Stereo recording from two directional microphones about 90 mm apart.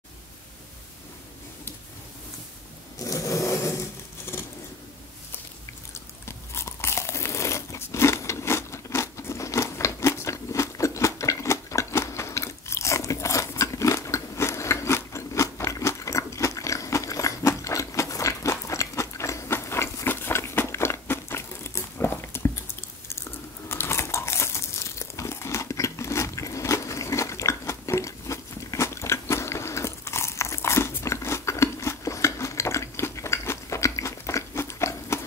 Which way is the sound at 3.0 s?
40° left (ahead or behind).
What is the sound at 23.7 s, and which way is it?
Crumpling, 30° left (ahead or behind).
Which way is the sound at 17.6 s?
35° left (ahead or behind).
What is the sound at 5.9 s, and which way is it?
Crunch, 30° left (ahead or behind).